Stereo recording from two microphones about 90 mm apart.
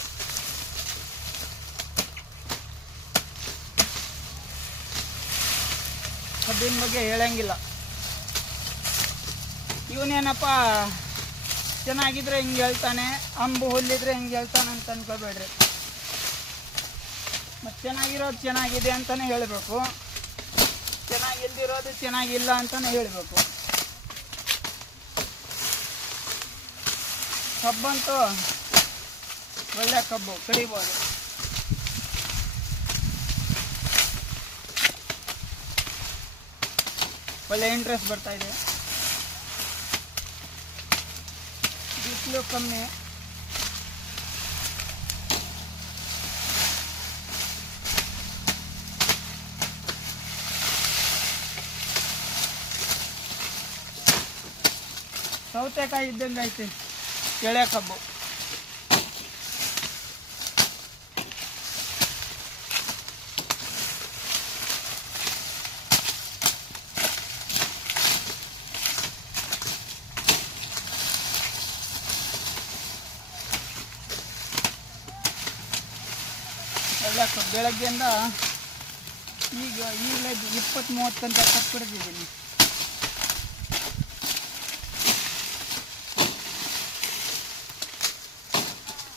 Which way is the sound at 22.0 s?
Centre (ahead or behind).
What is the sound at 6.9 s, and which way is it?
Speech, centre (ahead or behind).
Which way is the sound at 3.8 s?
30° left (ahead or behind).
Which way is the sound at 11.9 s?
Centre (ahead or behind).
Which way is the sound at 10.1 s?
Centre (ahead or behind).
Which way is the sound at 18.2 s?
5° right (ahead or behind).